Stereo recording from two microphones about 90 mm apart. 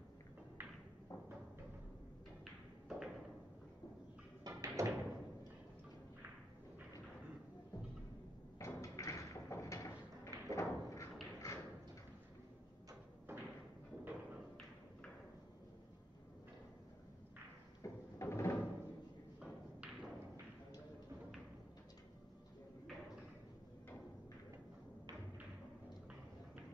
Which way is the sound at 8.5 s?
35° left (ahead or behind).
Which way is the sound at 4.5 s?
45° right (ahead or behind).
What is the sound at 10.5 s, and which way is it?
Thump, 35° left (ahead or behind).